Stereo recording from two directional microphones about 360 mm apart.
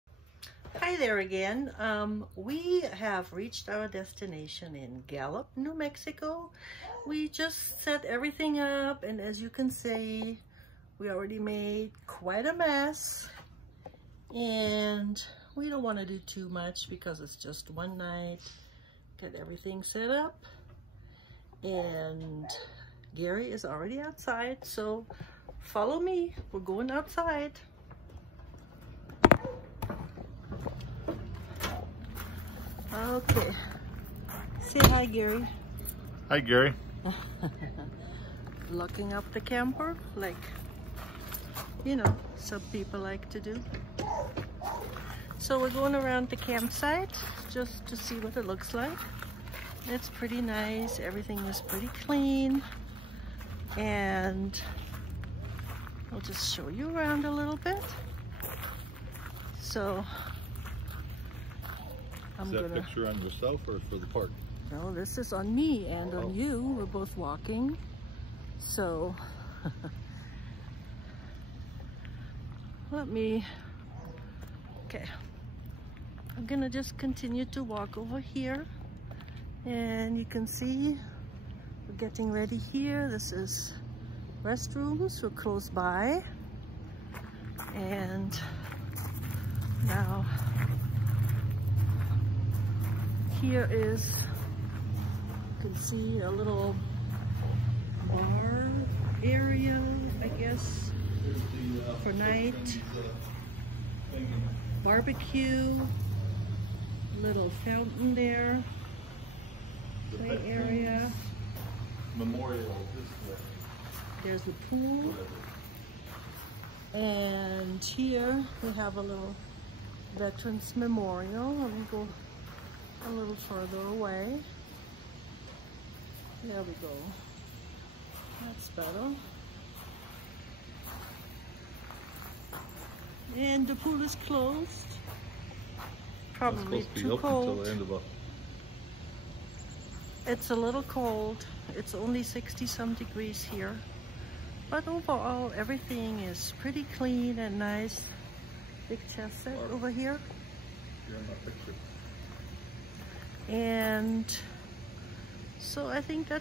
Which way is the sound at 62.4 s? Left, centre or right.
Centre.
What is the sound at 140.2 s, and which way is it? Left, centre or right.
Speech, centre.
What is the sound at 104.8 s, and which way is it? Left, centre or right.
Speech, right.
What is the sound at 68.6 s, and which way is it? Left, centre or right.
Speech, centre.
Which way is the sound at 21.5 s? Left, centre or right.
Centre.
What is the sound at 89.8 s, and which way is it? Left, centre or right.
Speech, centre.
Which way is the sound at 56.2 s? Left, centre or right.
Centre.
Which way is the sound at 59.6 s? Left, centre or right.
Centre.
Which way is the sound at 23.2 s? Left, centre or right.
Centre.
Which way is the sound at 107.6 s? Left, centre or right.
Right.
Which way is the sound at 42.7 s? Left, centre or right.
Centre.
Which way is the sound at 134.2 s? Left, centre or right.
Centre.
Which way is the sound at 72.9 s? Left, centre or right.
Centre.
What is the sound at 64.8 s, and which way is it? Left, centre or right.
Speech, centre.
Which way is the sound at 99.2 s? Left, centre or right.
Right.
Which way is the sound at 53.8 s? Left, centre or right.
Centre.